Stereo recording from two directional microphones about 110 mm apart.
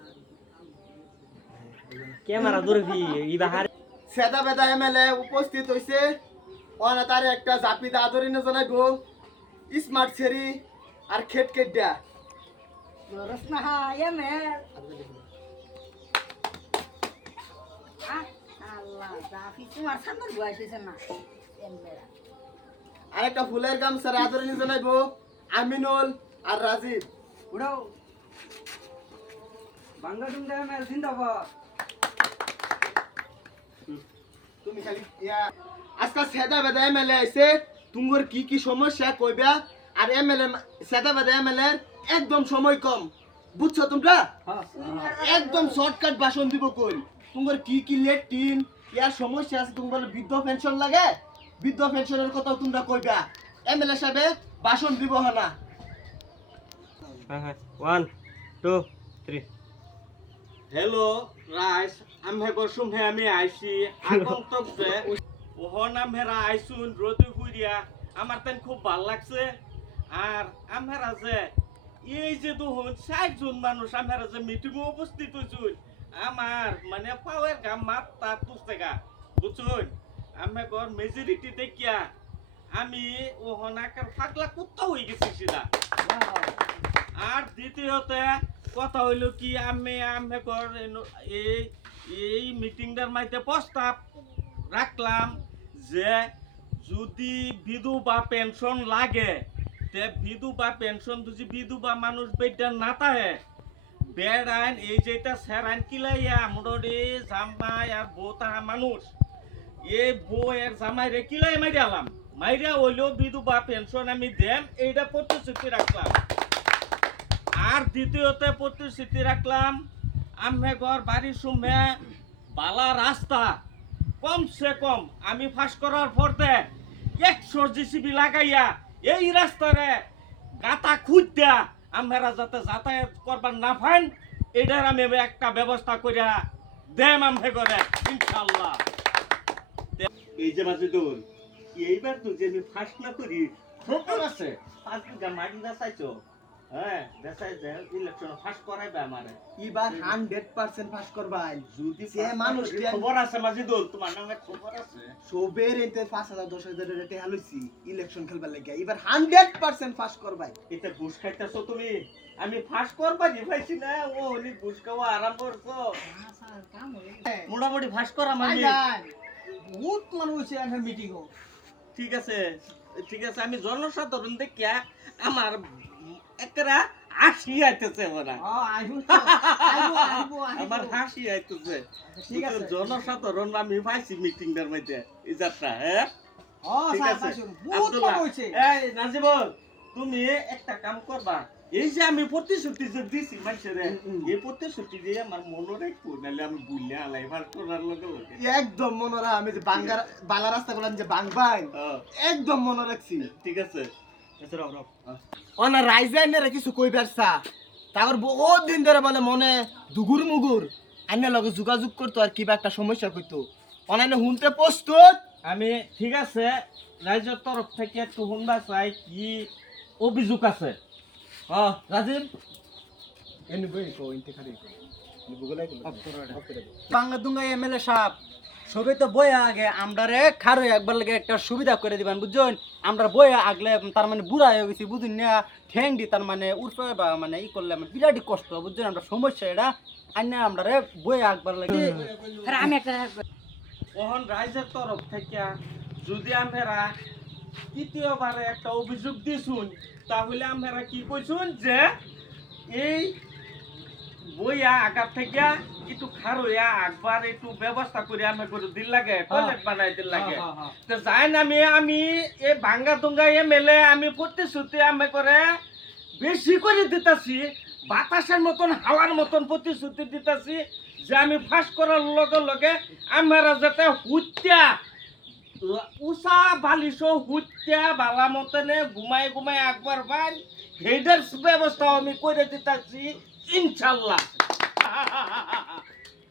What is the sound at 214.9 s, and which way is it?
Speech, 5° right (ahead or behind).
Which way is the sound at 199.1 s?
30° right (ahead or behind).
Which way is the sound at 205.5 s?
15° right (ahead or behind).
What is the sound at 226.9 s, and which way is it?
Speech, 10° right (ahead or behind).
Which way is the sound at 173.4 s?
20° right (ahead or behind).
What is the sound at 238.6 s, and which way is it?
Speech, 15° right (ahead or behind).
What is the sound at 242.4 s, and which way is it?
Speech, centre (ahead or behind).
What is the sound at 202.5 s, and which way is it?
Speech, 25° right (ahead or behind).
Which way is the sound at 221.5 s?
10° right (ahead or behind).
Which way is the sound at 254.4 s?
15° right (ahead or behind).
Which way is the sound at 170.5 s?
20° right (ahead or behind).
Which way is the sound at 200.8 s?
35° right (ahead or behind).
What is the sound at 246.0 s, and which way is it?
Speech, 25° right (ahead or behind).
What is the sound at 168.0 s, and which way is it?
Speech, 25° right (ahead or behind).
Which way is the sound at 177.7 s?
20° right (ahead or behind).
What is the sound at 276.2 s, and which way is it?
A man's voice, 5° right (ahead or behind).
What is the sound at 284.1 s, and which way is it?
Clapping, 15° left (ahead or behind).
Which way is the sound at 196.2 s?
25° right (ahead or behind).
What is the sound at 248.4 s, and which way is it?
Speech, 20° right (ahead or behind).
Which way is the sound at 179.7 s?
25° right (ahead or behind).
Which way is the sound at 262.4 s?
15° right (ahead or behind).